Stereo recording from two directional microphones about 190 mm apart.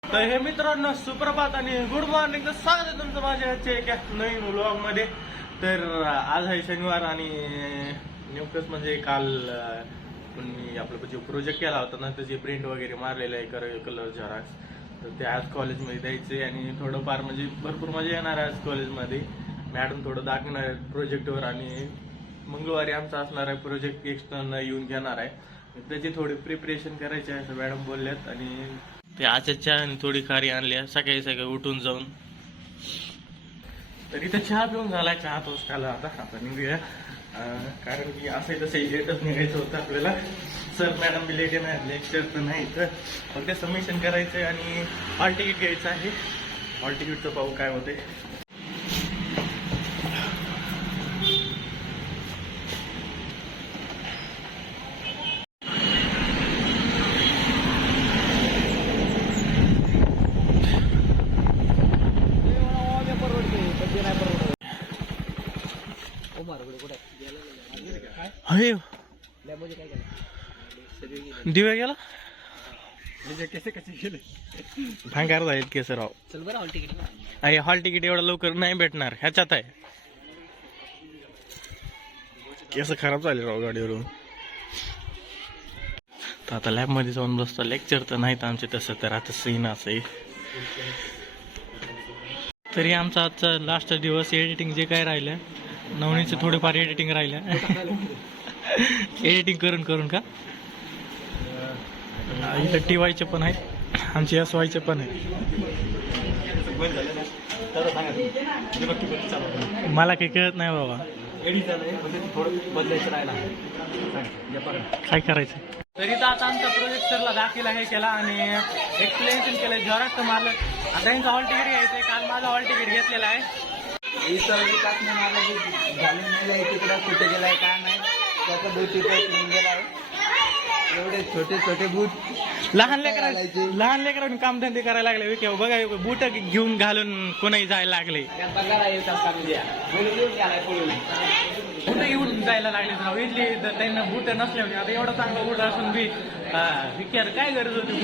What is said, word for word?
तर हे मित्रांनो सुप्रभात आणि गुड मॉर्निंग, तर स्वागत आहे तुमचं माझ्या एका नवीन व्लॉग मध्ये. तर आज आहे शनिवार आणि नेमकंच म्हणजे काल मी आपला जो प्रोजेक्ट केला होता ना त्याचे प्रिंट वगैरे मारलेलं आहे कलर झेरॉक्स, तर ते आज कॉलेजमध्ये द्यायचे आणि थोडंफार म्हणजे भरपूर मजा येणार आहे आज कॉलेजमध्ये. मॅडम थोडं दाखवणार आहे प्रोजेक्टवर आणि मंगळवारी आमचा असणार आहे प्रोजेक्ट एक्सटर्न येऊन घेणार आहे, त्याची थोडी प्रिपरेशन करायची आहे असं मॅडम बोलल्यात. आणि ते आजच्या चहा आणि थोडी खारी आणली सकाळी सकाळी उठून जाऊन. तर इथं चहा पिऊन झाला, चहा तोच खाला आता आता निघूया, कारण की असं तसं लेटच निघायचं होतं आपल्याला. सर मॅडम बी लेट येणार, लेक्चर तर नाही तर फक्त सबमिशन करायचं आहे आणि हॉल तिकीट घ्यायचं आहे. हॉल तिकीटचं पाहू काय होते. दिव्या गेला केस कसे गेले भांगार जाईल केस राव. चल बरं हॉल तिकीट आहे. हॉल तिकीट एवढं लवकर नाही भेटणार, ह्याच्यात आहे. केस खराब झाले राव गाडीवरून. तर आता लॅब मध्ये जाऊन बसतो. लेक्चर तर नाहीत आमचे तसं, तर आता सीन असं आहे. तरी आमचा आजचा लास्ट दिवस. एडिटिंग जे काय राहिलं नवनीचे थोडेफार एडिटिंग राहिलं एडिटिंग करून करून का इथं टी वायचे पण आहेत, आमचे एस वायचे पण आहेत. मला काही कळत नाही बाबा काय करायचं. तरी तर आता आमचा प्रोजेक्टरला दाखल आहे केला आणि एक्सप्लेनेशन केलं, झेरॉक्स मारलं. आता यांचं हॉल तिकीट घ्यायचं आहे. काल माझं हॉल तिकीट घेतलेलं आहे. तिकडं कुठे गेलाय काय नाही, त्याचं बूट तिकडे गेला आहे. एवढे छोटे छोटे बूट लहान लेकरांचे लहान लेकरांनी कामधंदे करायला लागले. किंवा बघा बूट घेऊन घालून कोणाही जायला लागले, कुठे घेऊन जायला लागले. इथली त्यांना बूट नसल्यामुळे आता एवढा चांगला बूट असून बी विचार काय गरज होती.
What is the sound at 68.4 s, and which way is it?
Speech, 20° left (ahead or behind).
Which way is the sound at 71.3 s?
20° left (ahead or behind).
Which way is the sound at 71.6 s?
5° left (ahead or behind).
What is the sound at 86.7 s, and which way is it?
Speech, 5° left (ahead or behind).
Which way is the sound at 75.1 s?
10° left (ahead or behind).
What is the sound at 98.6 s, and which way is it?
Speech, 10° left (ahead or behind).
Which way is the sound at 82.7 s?
Centre (ahead or behind).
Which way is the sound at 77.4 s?
15° left (ahead or behind).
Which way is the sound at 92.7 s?
Centre (ahead or behind).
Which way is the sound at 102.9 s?
10° right (ahead or behind).